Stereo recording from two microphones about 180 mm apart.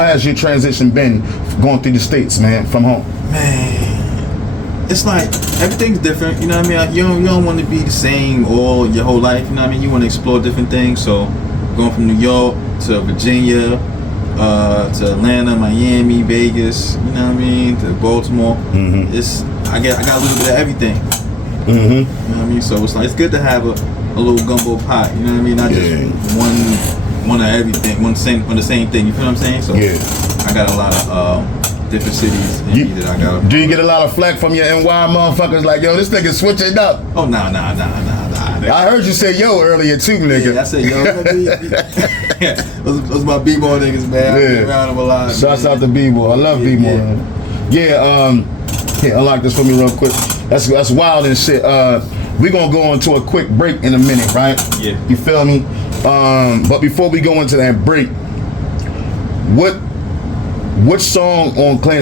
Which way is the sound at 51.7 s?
70° left (ahead or behind).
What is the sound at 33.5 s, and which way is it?
A man's voice, 65° left (ahead or behind).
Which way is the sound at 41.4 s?
85° left.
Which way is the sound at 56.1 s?
65° left (ahead or behind).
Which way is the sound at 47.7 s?
60° left (ahead or behind).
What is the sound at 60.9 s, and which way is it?
Speech, 60° left (ahead or behind).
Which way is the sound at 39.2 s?
65° left (ahead or behind).